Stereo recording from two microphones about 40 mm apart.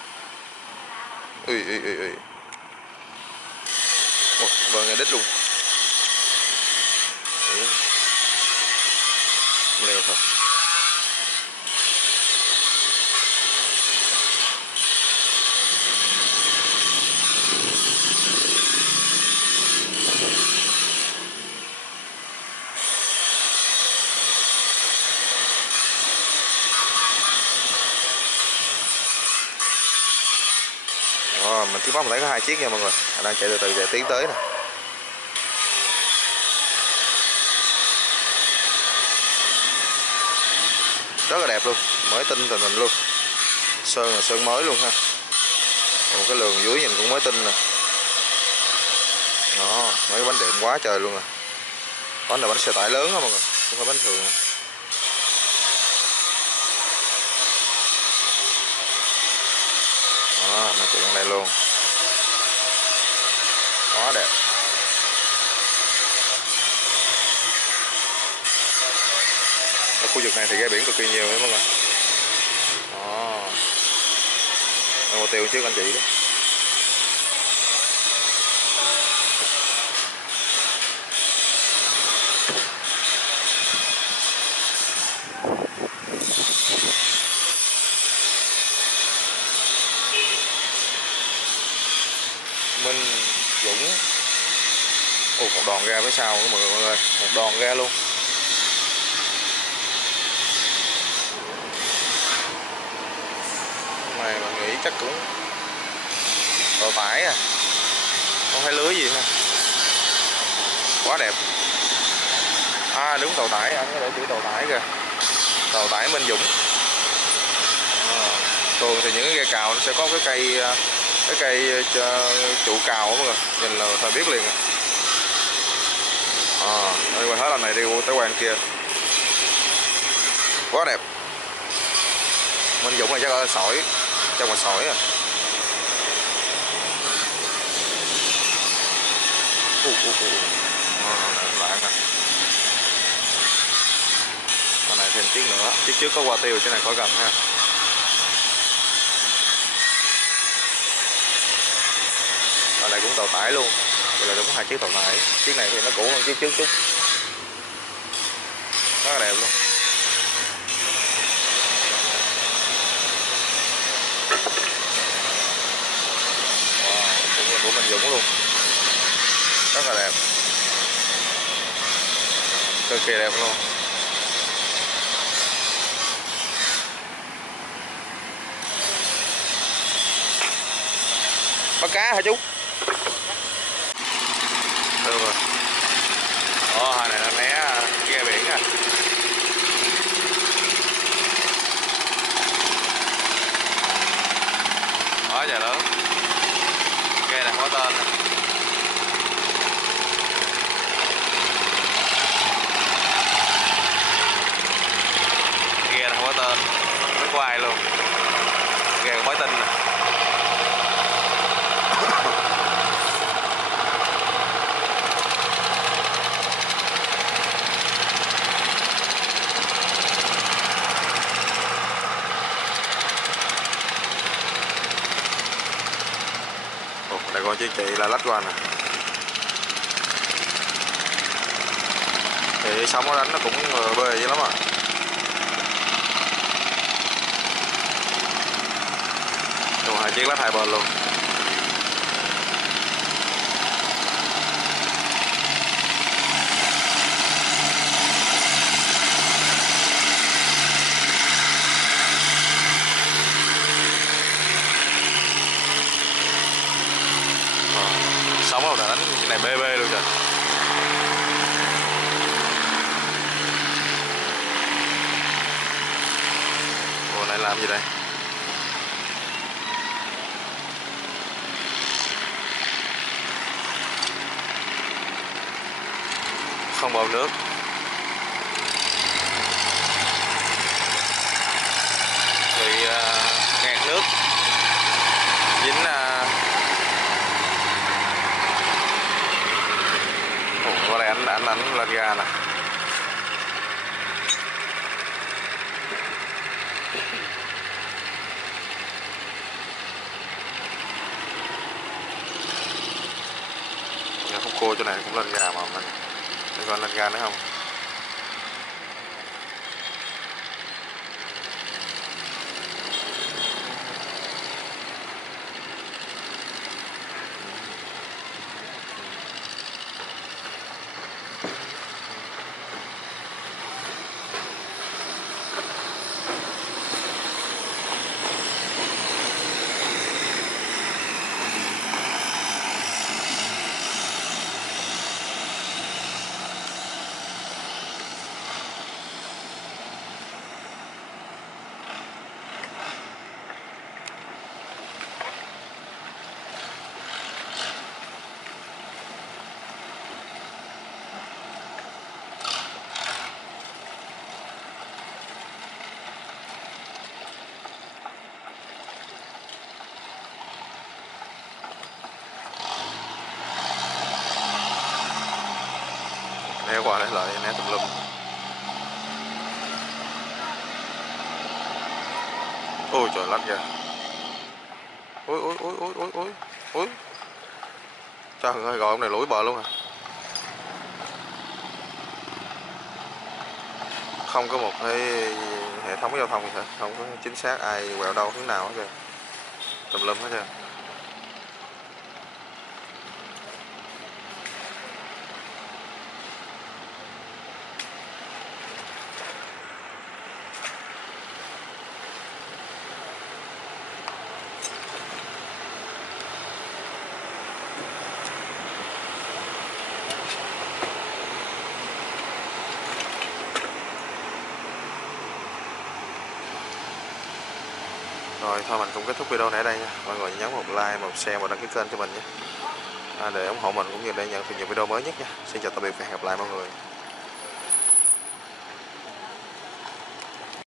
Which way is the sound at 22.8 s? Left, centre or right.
Left.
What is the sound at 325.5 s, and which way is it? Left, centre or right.
Train, right.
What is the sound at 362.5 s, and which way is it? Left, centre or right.
Vehicle, centre.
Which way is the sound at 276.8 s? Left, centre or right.
Centre.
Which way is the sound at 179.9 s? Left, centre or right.
Right.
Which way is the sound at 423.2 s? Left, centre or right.
Centre.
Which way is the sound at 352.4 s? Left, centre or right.
Centre.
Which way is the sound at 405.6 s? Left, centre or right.
Right.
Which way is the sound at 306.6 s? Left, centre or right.
Right.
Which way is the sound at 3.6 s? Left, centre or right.
Left.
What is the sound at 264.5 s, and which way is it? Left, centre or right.
Vehicle, right.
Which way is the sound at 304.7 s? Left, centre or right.
Centre.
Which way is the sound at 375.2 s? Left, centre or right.
Centre.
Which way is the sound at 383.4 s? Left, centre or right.
Centre.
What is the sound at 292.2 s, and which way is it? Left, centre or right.
Engine, right.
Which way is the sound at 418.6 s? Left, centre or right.
Centre.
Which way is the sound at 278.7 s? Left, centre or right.
Centre.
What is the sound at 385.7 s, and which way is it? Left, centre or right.
Speech, centre.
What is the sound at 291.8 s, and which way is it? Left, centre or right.
Speech, centre.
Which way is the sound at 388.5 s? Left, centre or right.
Centre.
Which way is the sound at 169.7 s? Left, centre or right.
Centre.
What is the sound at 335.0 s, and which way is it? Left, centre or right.
Vehicle, centre.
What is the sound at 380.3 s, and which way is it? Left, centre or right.
Vehicle, left.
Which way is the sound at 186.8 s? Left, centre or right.
Centre.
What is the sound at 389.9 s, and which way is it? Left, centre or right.
Speech, left.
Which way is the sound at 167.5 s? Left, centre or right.
Left.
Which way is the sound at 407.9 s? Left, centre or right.
Right.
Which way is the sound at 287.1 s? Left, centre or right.
Centre.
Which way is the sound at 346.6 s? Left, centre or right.
Centre.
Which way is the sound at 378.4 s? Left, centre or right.
Centre.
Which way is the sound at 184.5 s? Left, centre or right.
Centre.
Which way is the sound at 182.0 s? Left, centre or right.
Right.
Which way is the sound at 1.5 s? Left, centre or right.
Centre.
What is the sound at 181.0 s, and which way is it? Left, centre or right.
Vehicle, right.